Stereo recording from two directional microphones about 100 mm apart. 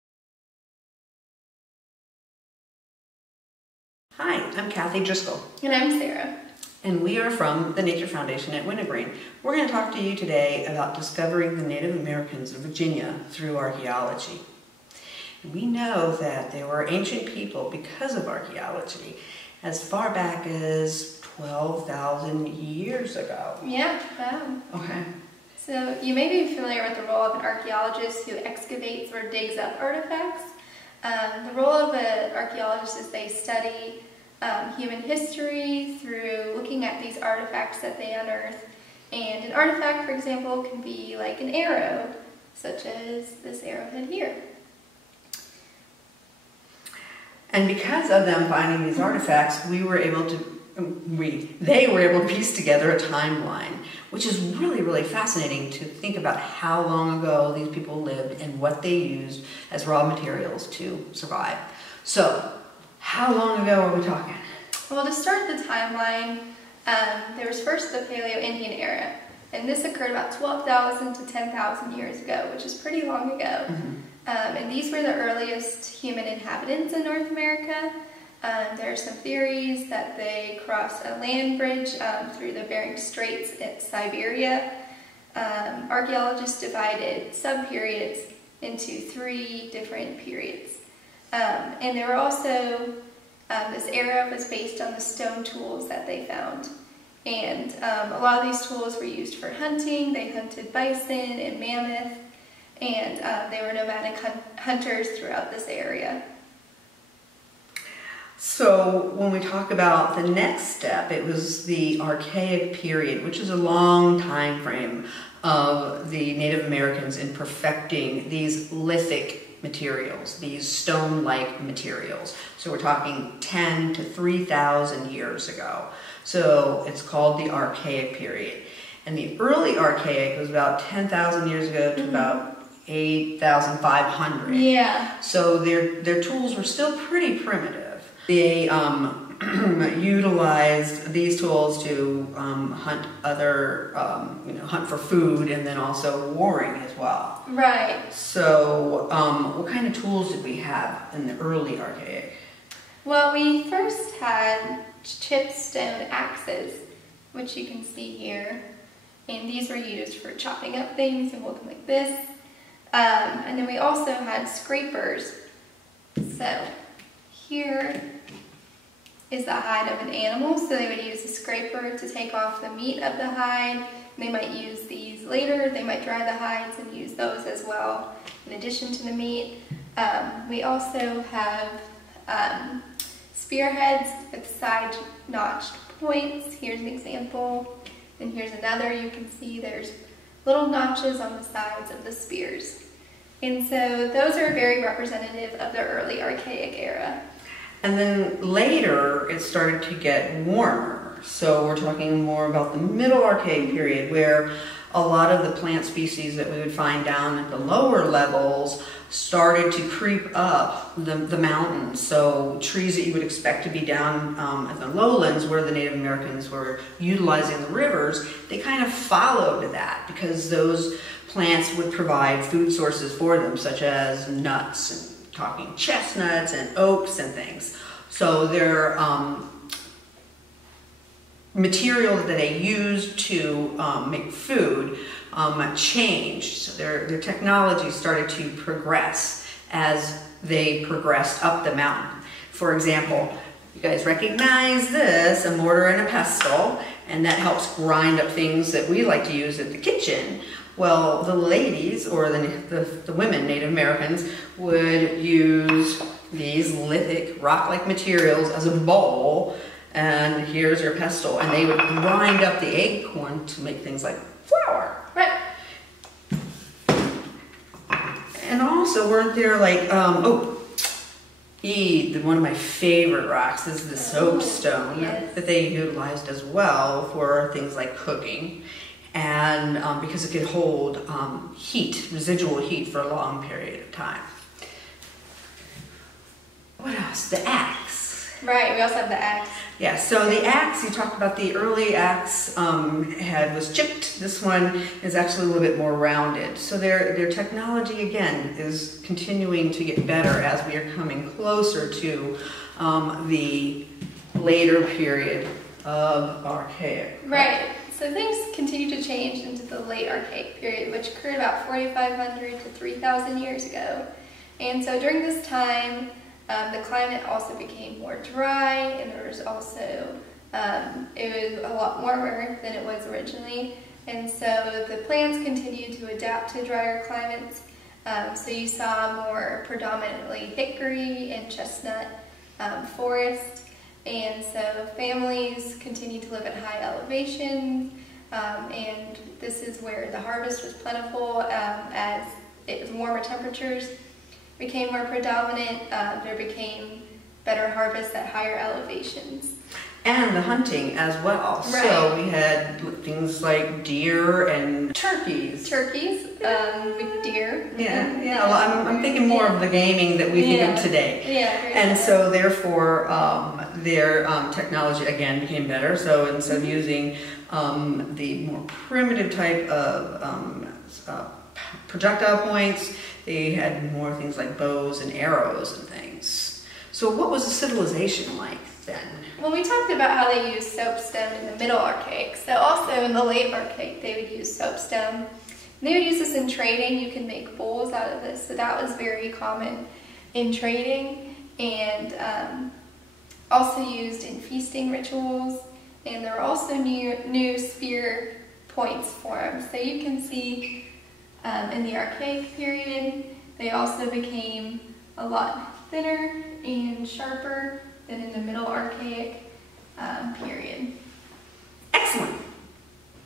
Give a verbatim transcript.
Hi, I'm Kathy Driscoll. And I'm Sarah. And we are from the Nature Foundation at Wintergreen. We're going to talk to you today about discovering the Native Americans of Virginia through archaeology. We know that they were ancient people because of archaeology as far back as twelve thousand years ago. Yeah, wow. Okay. So you may be familiar with the role of an archaeologist who excavates or digs up artifacts. Um, the role of an archaeologist is they study um, human history through looking at these artifacts that they unearth. And an artifact, for example, can be like an arrow, such as this arrowhead here. And because of them finding these artifacts, we were able to, we, they were able to piece together a timeline, which is really, really fascinating to think about how long ago these people lived and what they used as raw materials to survive. So, how long ago are we talking? Well, to start the timeline, um, there was first the Paleo-Indian era, and this occurred about twelve thousand to ten thousand years ago, which is pretty long ago. Mm-hmm. Um, and these were the earliest human inhabitants in North America. Um, there are some theories that they crossed a land bridge um, through the Bering Straits at Siberia. Um, archaeologists divided sub-periods into three different periods. Um, and there were also, um, this era was based on the stone tools that they found. And um, a lot of these tools were used for hunting. They hunted bison and mammoth. And uh, they were nomadic hun hunters throughout this area. So when we talk about the next step, it was the Archaic period, which is a long time frame of the Native Americans in perfecting these lithic materials, these stone-like materials. So we're talking ten to three thousand years ago. So it's called the Archaic period. And the early Archaic was about ten thousand years ago to mm-hmm. about eight thousand five hundred. Yeah. So their, their tools were still pretty primitive. They um, utilized these tools to um, hunt other, um, you know, hunt for food and then also warring as well. Right. So um, what kind of tools did we have in the early Archaic? Well, we first had chipped stone axes, which you can see here. And these were used for chopping up things and looking like this. Um, and then we also had scrapers. So here is the hide of an animal, so they would use a scraper to take off the meat of the hide. They might use these later. They might dry the hides and use those as well in addition to the meat. Um, we also have um, spearheads with side-notched points. Here's an example, and here's another. You can see there's little notches on the sides of the spears. And so those are very representative of the early Archaic era. And then later it started to get warmer. So we're talking more about the middle Archaic period, where a lot of the plant species that we would find down at the lower levels started to creep up the, the mountains. So trees that you would expect to be down um, at the lowlands where the Native Americans were utilizing the rivers, they kind of followed that because those plants would provide food sources for them, such as nuts, and talking chestnuts and oaks and things. So their um, material that they used to um, make food um, changed. So their, their technology started to progress as they progressed up the mountain. For example, you guys recognize this, a mortar and a pestle, and that helps grind up things that we like to use at the kitchen. Well, the ladies, or the, the, the women, Native Americans, would use these lithic, rock-like materials as a bowl, and here's your pestle, and they would grind up the acorn to make things like flour, right? And also, weren't there like, um, oh, E, one of my favorite rocks is the soapstone, yes, that they utilized as well for things like cooking. And um, because it could hold um, heat, residual heat for a long period of time. What else? The axe. Right, we also have the axe. Yeah, so the axe, you talked about the early axe um, head was chipped. This one is actually a little bit more rounded. So their, their technology, again, is continuing to get better as we are coming closer to um, the later period of Archaic. Right. So things continue to change into the late Archaic period, which occurred about forty-five hundred to three thousand years ago. And so during this time, um, the climate also became more dry, and there was also, um, it was a lot warmer than it was originally. And so the plants continued to adapt to drier climates. Um, so you saw more predominantly hickory and chestnut um, forests. And so families continue to live at high elevations, um, and this is where the harvest was plentiful um, as it was warmer temperatures became more predominant. Uh, there became better harvests at higher elevations. And the hunting as well. Right. So we had things like deer and turkeys. Turkeys, um, with deer. Yeah, yeah. Well, I'm, I'm thinking more yeah. of the gaming that we think yeah. of today. Yeah. And good. So therefore, um, their um, technology again became better. So instead of using um, the more primitive type of um, uh, projectile points, they had more things like bows and arrows and things. So what was the civilization like then? Well, we talked about how they used soapstone in the Middle Archaic. So also in the Late Archaic, they would use soapstone. They would use this in trading. You can make bowls out of this. So that was very common in trading, and um, also used in feasting rituals. And there were also new, new spear points formed. So you can see um, in the Archaic period, they also became a lot thinner and sharper than in the Middle Archaic um, period. Excellent.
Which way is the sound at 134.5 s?
10° left (ahead or behind).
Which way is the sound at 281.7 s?
5° right (ahead or behind).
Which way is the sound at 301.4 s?
5° right (ahead or behind).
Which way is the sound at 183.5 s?
10° left (ahead or behind).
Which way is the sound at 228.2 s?
10° right (ahead or behind).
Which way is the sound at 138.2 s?
5° right (ahead or behind).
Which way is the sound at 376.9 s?
5° right (ahead or behind).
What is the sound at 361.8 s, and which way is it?
Speech, 10° right (ahead or behind).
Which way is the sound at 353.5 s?
10° right (ahead or behind).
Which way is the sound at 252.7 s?
5° right (ahead or behind).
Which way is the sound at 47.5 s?
5° right (ahead or behind).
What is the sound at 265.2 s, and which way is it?
Dog, 5° left (ahead or behind).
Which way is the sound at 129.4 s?
5° right (ahead or behind).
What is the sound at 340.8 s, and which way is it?
A woman's voice, 10° left (ahead or behind).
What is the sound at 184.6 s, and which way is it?
A woman's voice, 5° left (ahead or behind).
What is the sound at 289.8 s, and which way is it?
A woman's voice, 5° right (ahead or behind).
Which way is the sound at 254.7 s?
5° right (ahead or behind).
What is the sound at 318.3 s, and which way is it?
A woman's voice, 10° left (ahead or behind).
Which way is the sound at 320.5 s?
10° left (ahead or behind).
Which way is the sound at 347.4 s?
10° left (ahead or behind).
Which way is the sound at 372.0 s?
10° right (ahead or behind).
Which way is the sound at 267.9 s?
5° right (ahead or behind).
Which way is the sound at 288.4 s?
10° left (ahead or behind).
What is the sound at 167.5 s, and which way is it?
A woman's voice, 5° left (ahead or behind).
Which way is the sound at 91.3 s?
10° left (ahead or behind).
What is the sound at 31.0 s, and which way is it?
A woman's voice, 10° left (ahead or behind).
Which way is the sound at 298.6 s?
5° right (ahead or behind).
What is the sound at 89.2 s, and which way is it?
A woman's voice, 10° left (ahead or behind).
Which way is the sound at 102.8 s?
10° left (ahead or behind).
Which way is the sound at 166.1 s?
5° left (ahead or behind).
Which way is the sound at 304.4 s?
15° right (ahead or behind).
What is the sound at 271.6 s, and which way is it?
Speech, 10° right (ahead or behind).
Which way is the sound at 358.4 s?
10° right (ahead or behind).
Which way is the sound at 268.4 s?
5° right (ahead or behind).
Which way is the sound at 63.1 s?
5° right (ahead or behind).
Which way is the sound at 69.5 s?
10° left (ahead or behind).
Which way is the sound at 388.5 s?
5° left (ahead or behind).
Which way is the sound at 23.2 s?
Centre (ahead or behind).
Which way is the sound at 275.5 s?
5° right (ahead or behind).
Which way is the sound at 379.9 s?
5° left (ahead or behind).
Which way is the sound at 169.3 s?
10° left (ahead or behind).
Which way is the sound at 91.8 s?
10° left (ahead or behind).